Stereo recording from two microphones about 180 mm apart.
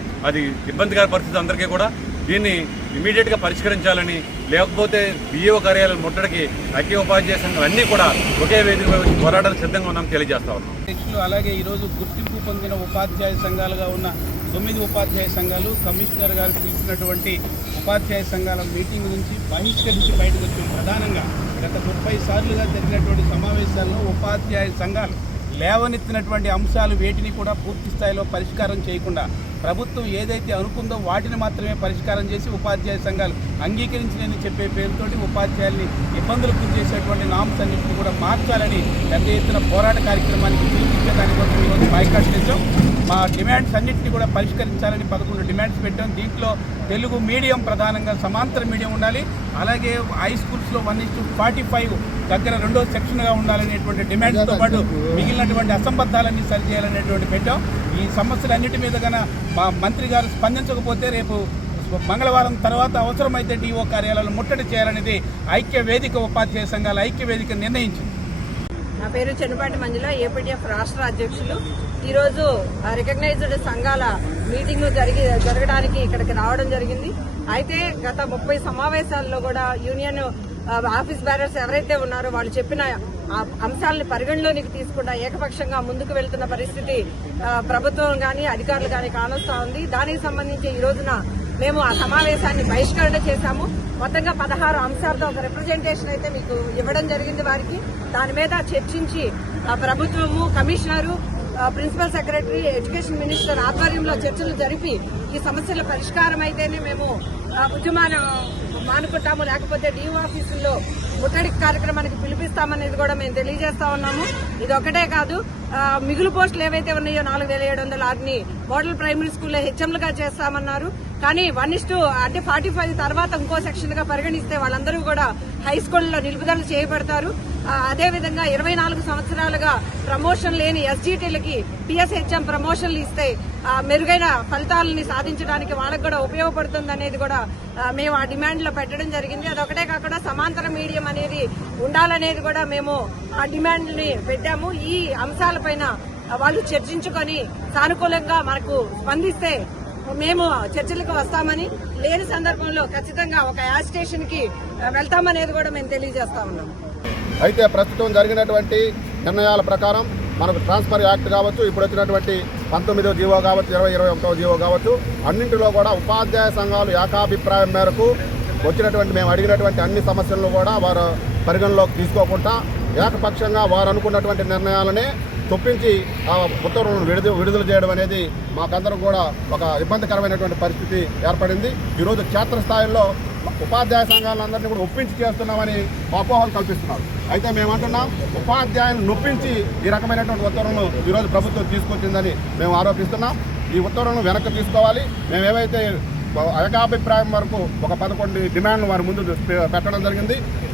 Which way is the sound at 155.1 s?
35° right (ahead or behind).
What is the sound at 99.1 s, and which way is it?
Speech, centre (ahead or behind).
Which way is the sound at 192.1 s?
25° right (ahead or behind).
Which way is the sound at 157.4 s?
25° right (ahead or behind).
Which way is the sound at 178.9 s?
5° left (ahead or behind).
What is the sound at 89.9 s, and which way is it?
Speech, 5° right (ahead or behind).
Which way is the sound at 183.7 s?
20° right (ahead or behind).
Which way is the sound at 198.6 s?
10° left (ahead or behind).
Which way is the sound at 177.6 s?
25° right (ahead or behind).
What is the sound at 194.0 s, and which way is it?
Speech, centre (ahead or behind).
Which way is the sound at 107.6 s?
60° right (ahead or behind).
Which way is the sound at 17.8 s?
5° left (ahead or behind).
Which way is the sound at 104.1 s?
60° right (ahead or behind).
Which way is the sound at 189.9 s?
15° right (ahead or behind).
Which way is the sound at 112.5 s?
5° right (ahead or behind).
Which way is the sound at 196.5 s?
5° left (ahead or behind).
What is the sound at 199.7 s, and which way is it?
Speech, 35° right (ahead or behind).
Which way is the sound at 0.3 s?
5° right (ahead or behind).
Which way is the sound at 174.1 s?
20° right (ahead or behind).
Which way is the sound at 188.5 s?
15° left (ahead or behind).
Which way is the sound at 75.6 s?
5° right (ahead or behind).